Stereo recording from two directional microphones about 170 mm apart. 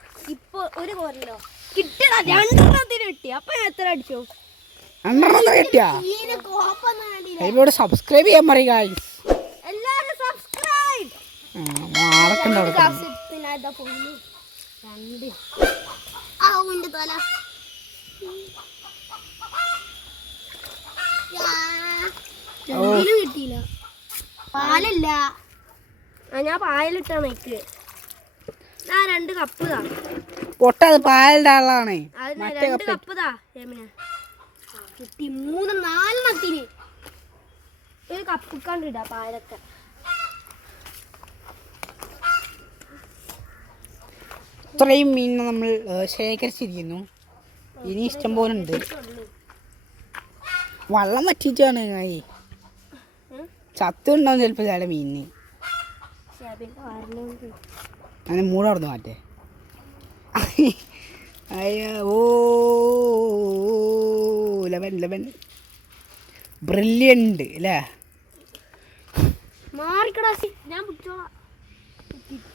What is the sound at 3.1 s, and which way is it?
Speech, 20° right (ahead or behind).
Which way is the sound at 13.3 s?
60° right (ahead or behind).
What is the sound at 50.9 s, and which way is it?
Speech, 25° right (ahead or behind).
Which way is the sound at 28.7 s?
Centre (ahead or behind).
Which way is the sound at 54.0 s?
15° right (ahead or behind).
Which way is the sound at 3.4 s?
35° right (ahead or behind).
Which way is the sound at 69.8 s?
35° left (ahead or behind).